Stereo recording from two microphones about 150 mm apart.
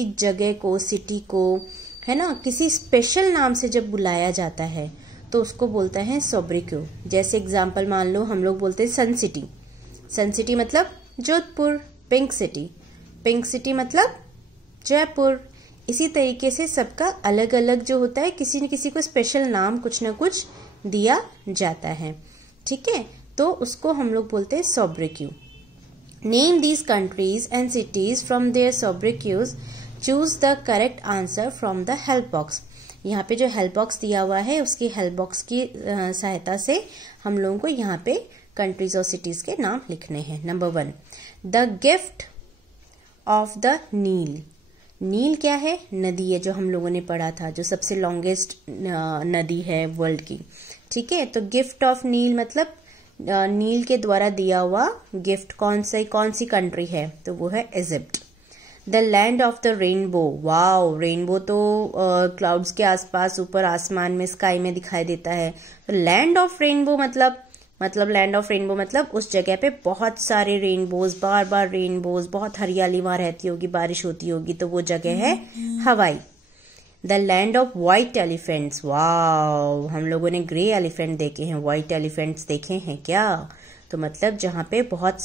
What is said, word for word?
जगह को, सिटी को, है ना, किसी स्पेशल नाम से जब बुलाया जाता है तो उसको बोलता है सोब्रिक्यो। जैसे एग्जाम्पल मान लो हम लोग बोलते हैं सन सिटी। सन सिटी मतलब Jodhpur. Pink city, pink city मतलब जयपुर। इसी तरीके से सबका अलग अलग जो होता है, किसी न किसी को स्पेशल नाम कुछ ना कुछ दिया जाता है, ठीक है, तो उसको हम लोग बोलते हैं सोब्रिक्यू। Name these countries and cities from there सोब्रिक्यूज, choose the correct answer from the help box. यहाँ पे जो हेल्प बॉक्स दिया हुआ है उसकी हेल्प बॉक्स की सहायता से हम लोगों को यहाँ पे कंट्रीज और सिटीज के नाम लिखने हैं। Number one, the gift of the नील। नील क्या है? नदी है, जो हम लोगों ने पढ़ा था, जो सबसे लॉन्गेस्ट नदी है वर्ल्ड की, ठीक है। तो गिफ्ट ऑफ नील मतलब नील के द्वारा दिया हुआ गिफ्ट कौन सा कौन सी कंट्री है? तो वो है Egypt. The land of the rainbow. Wow, rainbow तो क्लाउड्स के आसपास ऊपर आसमान में, स्काई में दिखाई देता है। तो लैंड ऑफ रेनबो मतलब मतलब लैंड ऑफ रेनबो मतलब उस जगह पे बहुत सारे रेनबोज, बार बार रेनबोज, बहुत हरियाली वहां रहती होगी, बारिश होती होगी, तो वो जगह है हवाई। The land of white elephants. Wow, हम लोगों ने ग्रे एलिफेंट देखे हैं, व्हाइट एलिफेंट्स देखे हैं क्या? तो मतलब जहाँ पे बहुत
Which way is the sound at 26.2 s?
25° right (ahead or behind).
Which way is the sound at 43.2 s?
20° right (ahead or behind).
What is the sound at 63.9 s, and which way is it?
A woman's voice, 20° right (ahead or behind).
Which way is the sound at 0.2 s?
25° right (ahead or behind).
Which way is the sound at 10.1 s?
25° right (ahead or behind).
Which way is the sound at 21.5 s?
25° right (ahead or behind).